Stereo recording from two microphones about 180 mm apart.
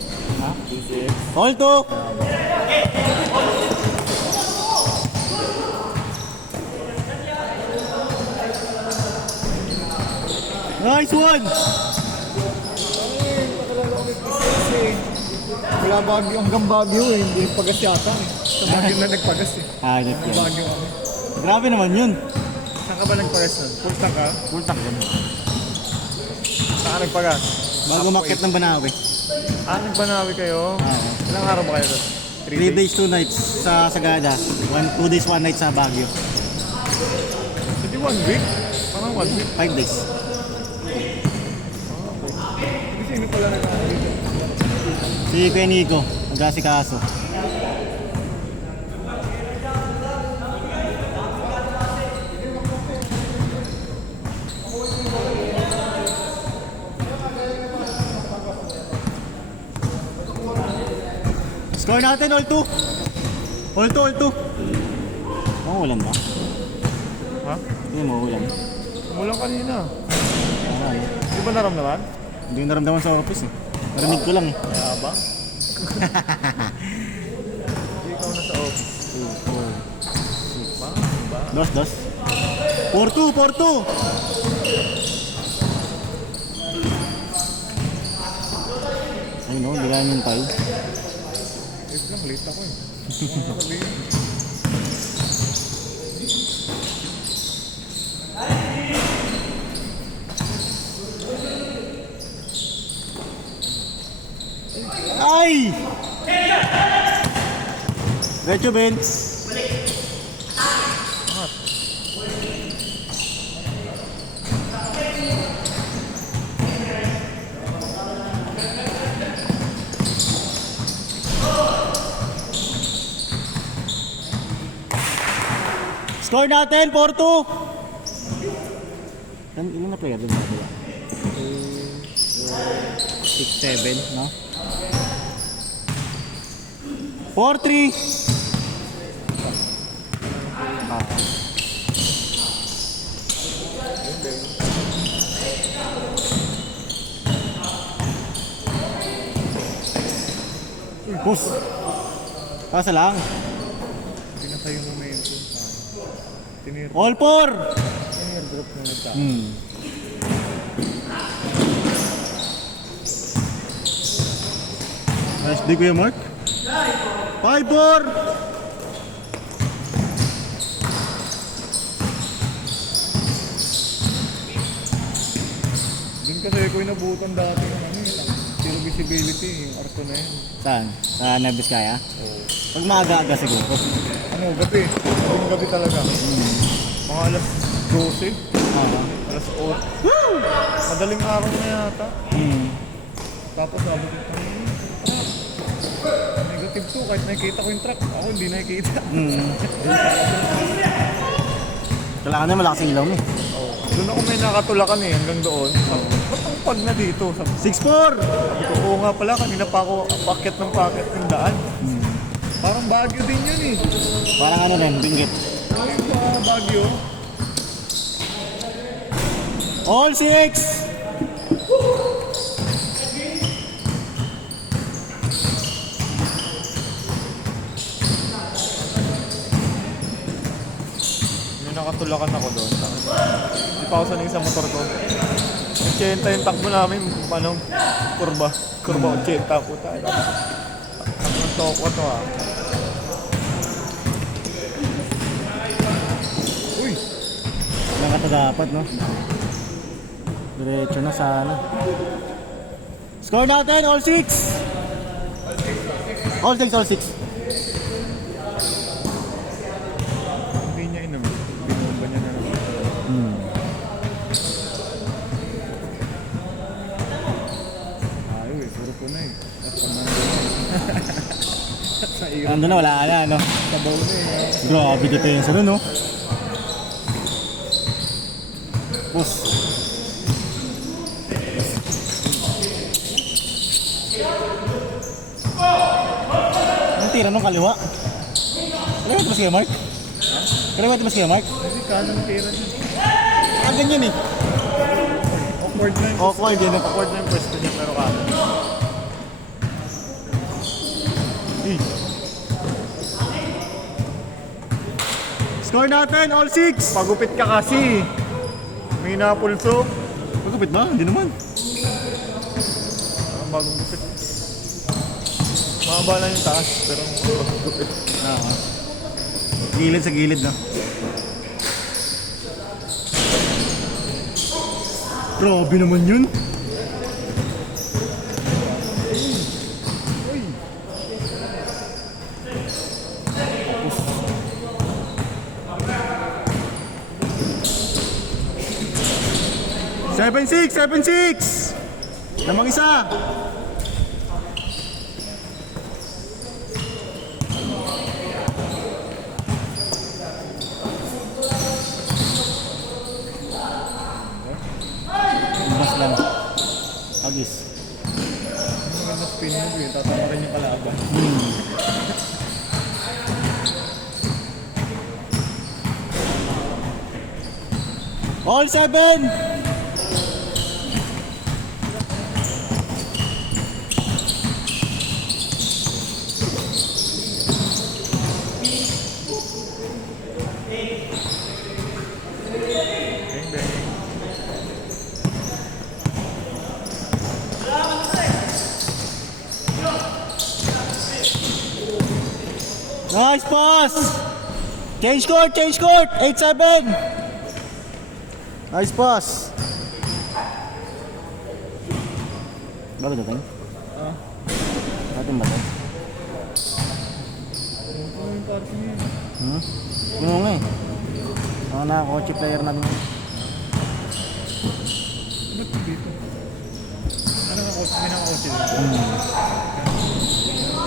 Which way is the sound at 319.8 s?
65° left (ahead or behind).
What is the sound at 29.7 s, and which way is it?
Speech, centre (ahead or behind).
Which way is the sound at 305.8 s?
60° left (ahead or behind).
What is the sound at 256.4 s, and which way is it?
Speech, 20° right (ahead or behind).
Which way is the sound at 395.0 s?
35° right (ahead or behind).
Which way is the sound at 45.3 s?
45° right (ahead or behind).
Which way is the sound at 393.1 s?
35° right (ahead or behind).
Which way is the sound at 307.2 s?
Centre (ahead or behind).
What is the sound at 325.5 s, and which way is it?
A man's voice, 65° left (ahead or behind).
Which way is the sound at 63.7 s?
60° left (ahead or behind).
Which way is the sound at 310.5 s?
75° left (ahead or behind).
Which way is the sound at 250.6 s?
30° right (ahead or behind).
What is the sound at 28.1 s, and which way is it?
Speech, 50° left (ahead or behind).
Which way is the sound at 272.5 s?
35° right (ahead or behind).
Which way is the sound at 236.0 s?
Centre (ahead or behind).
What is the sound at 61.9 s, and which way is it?
A man's voice, 45° left (ahead or behind).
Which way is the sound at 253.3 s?
30° right (ahead or behind).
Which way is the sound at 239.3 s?
Centre (ahead or behind).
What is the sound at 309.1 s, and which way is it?
Speech, 5° right (ahead or behind).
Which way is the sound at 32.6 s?
55° left (ahead or behind).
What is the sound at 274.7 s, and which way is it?
Speech, 40° right (ahead or behind).